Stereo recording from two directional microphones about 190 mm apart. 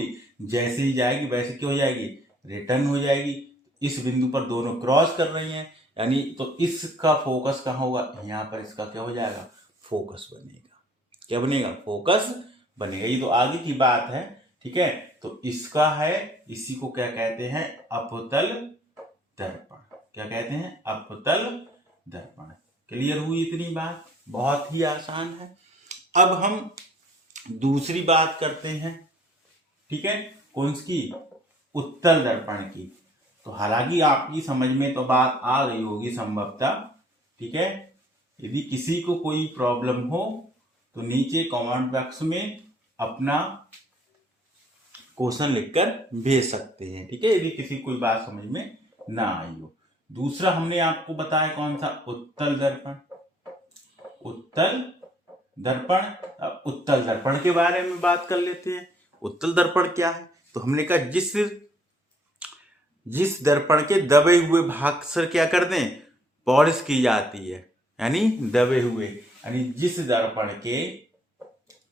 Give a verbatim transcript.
जैसे ही जाएगी वैसे क्या हो जाएगी, रिटर्न हो जाएगी। इस बिंदु पर दोनों क्रॉस कर रही हैं, यानी तो इसका फोकस कहाँ होगा, यहाँ पर इसका क्या हो जाएगा, फोकस बनेगा। क्या बनेगा, फोकस बनेगा। ये तो आगे की बात है, ठीक है। तो इसका है, इसी को क्या कहते हैं, अपतल दर्पण। क्या कहते हैं, अपतल दर्पण। क्लियर हुई इतनी बात, बहुत ही आसान है। अब हम दूसरी बात करते हैं, ठीक है, कौन सी, उत्तल दर्पण की। तो हालांकि आपकी समझ में तो बात आ गई होगी संभवतः, ठीक है। यदि किसी को कोई प्रॉब्लम हो तो नीचे कमेंट बॉक्स में अपना क्वेश्चन लिखकर भेज सकते हैं, ठीक है, यदि किसी कोई बात समझ में ना आई हो। दूसरा हमने आपको बताया कौन सा, उत्तल दर्पण। उत्तल दर्पण। अब उत्तल दर्पण के बारे में बात कर लेते हैं। उत्तल दर्पण क्या है, तो हमने कहा जिस जिस दर्पण के दबे हुए भाग से क्या कर दें, पॉलिश की जाती है, यानी दबे हुए, यानी जिस दर्पण के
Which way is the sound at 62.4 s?
5° right (ahead or behind).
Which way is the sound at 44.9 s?
15° right (ahead or behind).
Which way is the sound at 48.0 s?
10° right (ahead or behind).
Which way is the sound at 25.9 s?
40° right (ahead or behind).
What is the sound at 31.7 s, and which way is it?
A man's voice, 15° right (ahead or behind).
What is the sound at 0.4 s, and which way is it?
Speech, 15° right (ahead or behind).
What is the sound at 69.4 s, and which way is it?
Speech, 10° right (ahead or behind).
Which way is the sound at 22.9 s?
10° right (ahead or behind).